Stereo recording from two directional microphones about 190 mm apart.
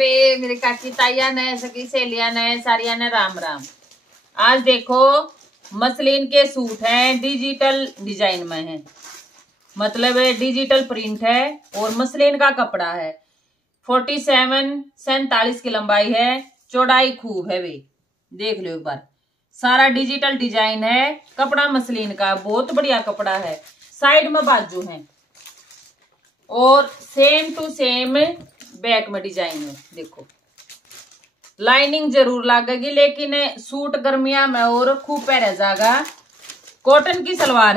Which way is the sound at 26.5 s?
20° left (ahead or behind).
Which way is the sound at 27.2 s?
Centre (ahead or behind).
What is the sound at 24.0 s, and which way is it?
A woman's voice, 10° left (ahead or behind).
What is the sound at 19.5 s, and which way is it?
Speech, centre (ahead or behind).